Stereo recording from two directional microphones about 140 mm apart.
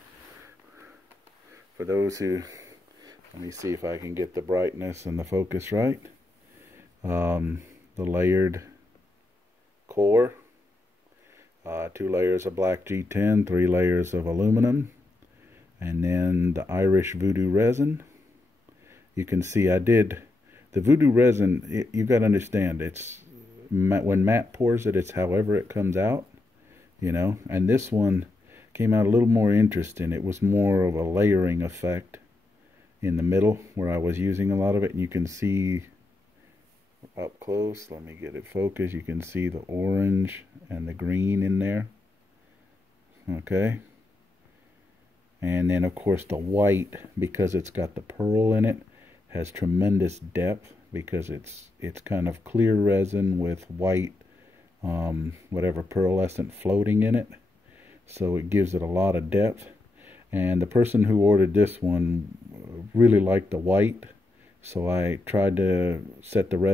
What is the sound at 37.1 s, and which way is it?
Speech, 20° right (ahead or behind).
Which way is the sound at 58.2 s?
20° right (ahead or behind).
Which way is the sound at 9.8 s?
20° right (ahead or behind).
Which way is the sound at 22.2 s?
20° right (ahead or behind).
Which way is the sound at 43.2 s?
15° right (ahead or behind).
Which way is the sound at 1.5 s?
20° right (ahead or behind).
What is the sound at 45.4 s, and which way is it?
Speech, 20° right (ahead or behind).